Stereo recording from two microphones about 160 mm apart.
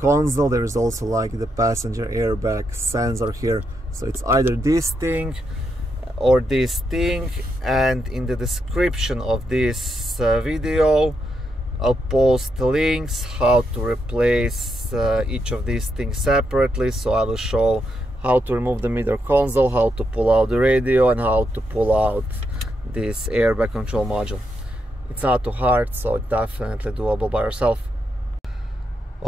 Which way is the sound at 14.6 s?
5° right (ahead or behind).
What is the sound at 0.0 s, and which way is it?
Speech, 15° right (ahead or behind).